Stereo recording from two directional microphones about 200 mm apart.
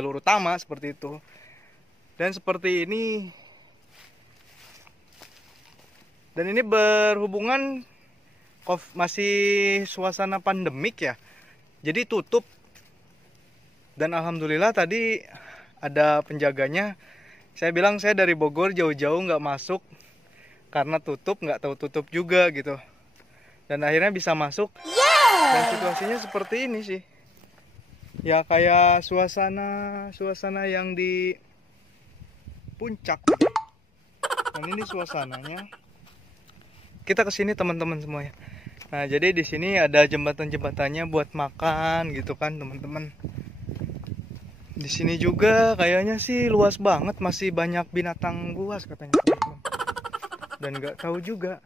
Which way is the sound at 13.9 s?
Centre (ahead or behind).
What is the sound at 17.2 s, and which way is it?
Speech, centre (ahead or behind).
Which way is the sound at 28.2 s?
30° left (ahead or behind).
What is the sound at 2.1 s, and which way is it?
Speech, centre (ahead or behind).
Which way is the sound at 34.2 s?
Centre (ahead or behind).